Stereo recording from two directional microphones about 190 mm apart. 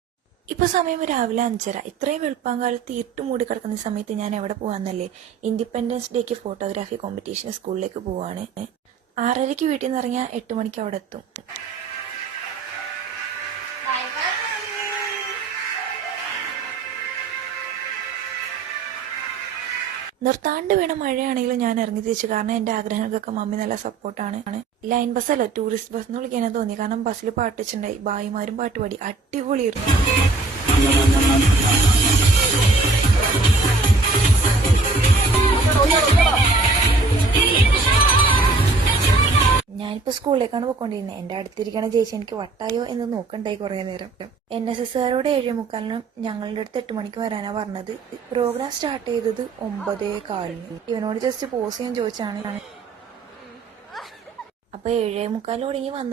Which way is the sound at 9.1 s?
40° right (ahead or behind).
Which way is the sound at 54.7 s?
35° right (ahead or behind).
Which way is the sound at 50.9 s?
20° right (ahead or behind).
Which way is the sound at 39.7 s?
25° right (ahead or behind).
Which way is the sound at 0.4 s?
45° right (ahead or behind).